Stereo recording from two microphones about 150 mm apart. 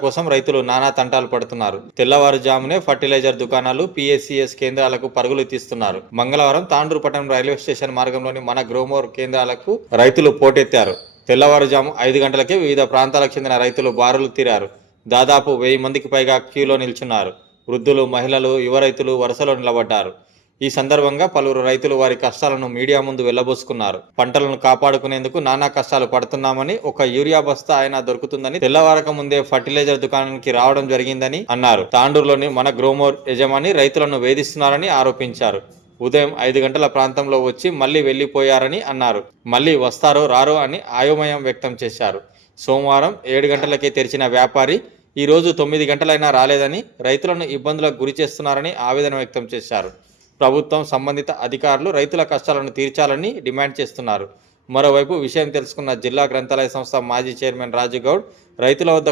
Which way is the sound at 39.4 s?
55° right (ahead or behind).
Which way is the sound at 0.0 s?
55° right (ahead or behind).